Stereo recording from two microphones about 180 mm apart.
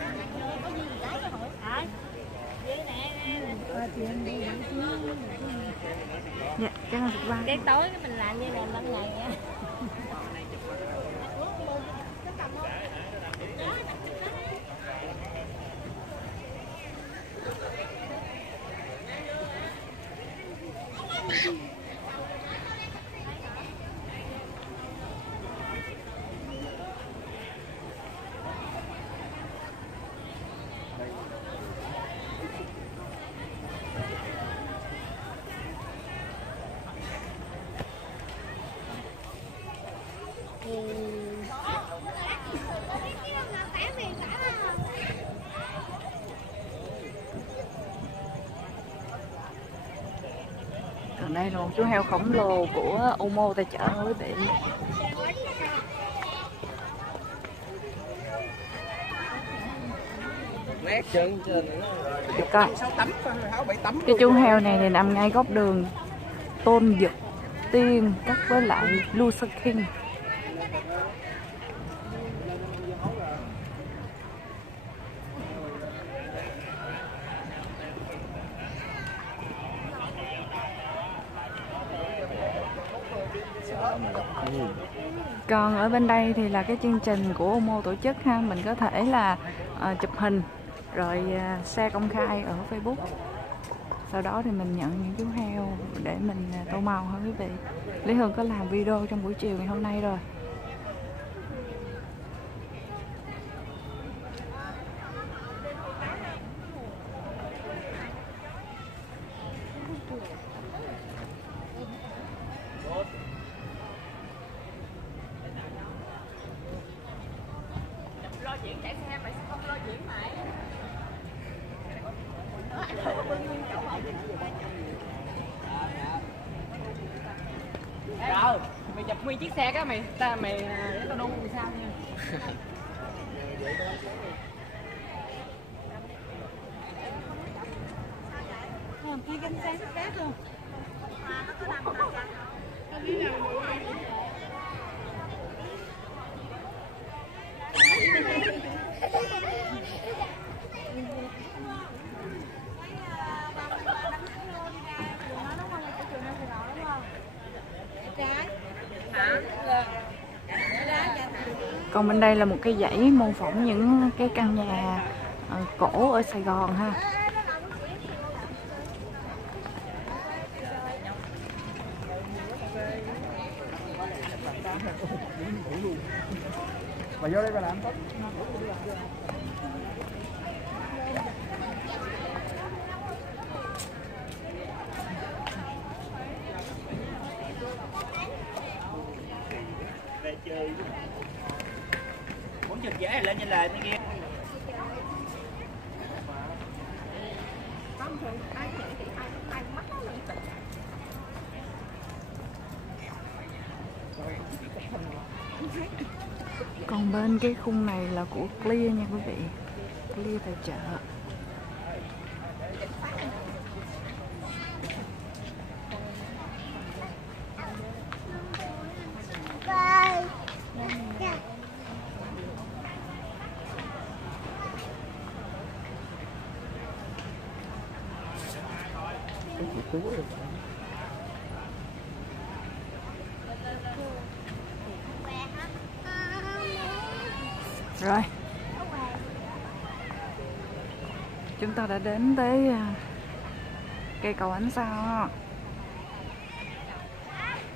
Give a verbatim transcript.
Dạ, chắc là qua. Cái tối mình làm như là năm ngày nha. Còn đây là một chú heo khổng lồ của Omo tại chợ quý vị. Coi. Cái chú heo này thì nằm ngay góc đường Tôn Dực Tiên cắt với lại Luther King. Còn ở bên đây thì là cái chương trình của Omo tổ chức ha, mình có thể là uh, chụp hình rồi uh, share công khai ở Facebook. Sau đó thì mình nhận những chú heo để mình uh, tô màu ha quý vị. Lý Hương có làm video trong buổi chiều ngày hôm nay rồi. Rồi, mày chụp nguyên chiếc xe cái mày ta mày để tao đu làm sao nha. Không, hai cánh sáng khác không? Còn bên đây là một cái dãy mô phỏng những cái căn nhà uh, cổ ở Sài Gòn ha. Mà vô đây bà làm tốt. Muốn chụp dễ lên như là cái kia. Còn bên cái khung này là của Clear nha quý vị. Clear tài trợ. Rồi, chúng ta đã đến tới cây cầu ánh sao.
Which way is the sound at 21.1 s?
20° left (ahead or behind).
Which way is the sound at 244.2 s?
Centre (ahead or behind).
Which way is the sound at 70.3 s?
55° right (ahead or behind).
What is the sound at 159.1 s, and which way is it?
Speech, 65° right (ahead or behind).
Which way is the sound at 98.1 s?
5° left (ahead or behind).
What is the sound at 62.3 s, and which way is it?
Speech, 15° left (ahead or behind).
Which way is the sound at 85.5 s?
10° left (ahead or behind).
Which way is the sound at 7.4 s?
50° right (ahead or behind).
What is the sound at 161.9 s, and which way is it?
A woman's voice, 10° left (ahead or behind).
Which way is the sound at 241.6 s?
10° left (ahead or behind).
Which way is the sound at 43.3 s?
40° left (ahead or behind).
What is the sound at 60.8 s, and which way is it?
Speech, 65° left (ahead or behind).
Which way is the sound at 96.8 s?
5° left (ahead or behind).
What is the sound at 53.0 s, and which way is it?
Speech, centre (ahead or behind).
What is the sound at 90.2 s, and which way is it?
A woman's voice, 5° left (ahead or behind).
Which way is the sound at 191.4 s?
55° right (ahead or behind).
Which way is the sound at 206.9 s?
10° left (ahead or behind).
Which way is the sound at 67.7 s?
10° left (ahead or behind).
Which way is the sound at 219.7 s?
5° right (ahead or behind).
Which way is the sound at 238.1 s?
5° left (ahead or behind).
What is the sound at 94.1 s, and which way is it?
A woman's voice, 10° left (ahead or behind).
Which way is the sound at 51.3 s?
5° left (ahead or behind).